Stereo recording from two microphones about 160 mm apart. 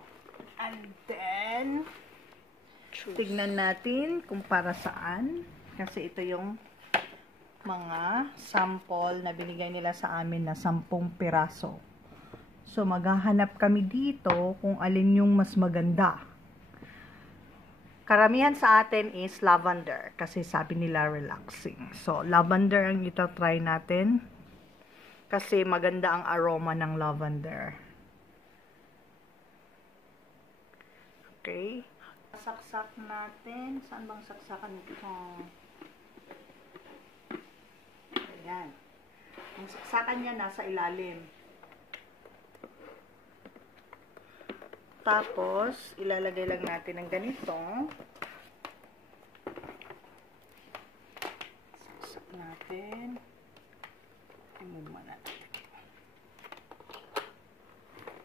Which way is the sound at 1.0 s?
40° right (ahead or behind).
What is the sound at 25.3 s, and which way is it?
A woman's voice, 10° left (ahead or behind).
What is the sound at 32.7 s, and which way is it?
Speech, 30° right (ahead or behind).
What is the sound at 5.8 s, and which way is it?
Speech, 15° right (ahead or behind).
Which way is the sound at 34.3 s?
25° right (ahead or behind).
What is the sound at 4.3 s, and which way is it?
A woman's voice, 5° right (ahead or behind).